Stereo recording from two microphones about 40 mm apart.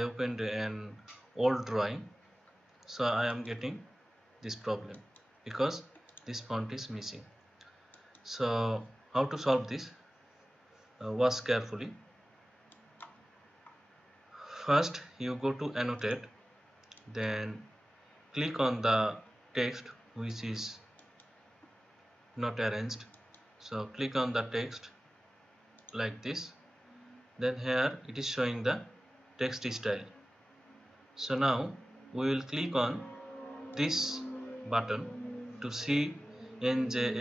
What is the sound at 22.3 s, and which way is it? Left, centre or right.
Speech, centre.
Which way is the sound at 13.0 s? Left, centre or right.
Left.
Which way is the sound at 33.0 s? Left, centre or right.
Centre.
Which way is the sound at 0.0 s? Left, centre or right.
Centre.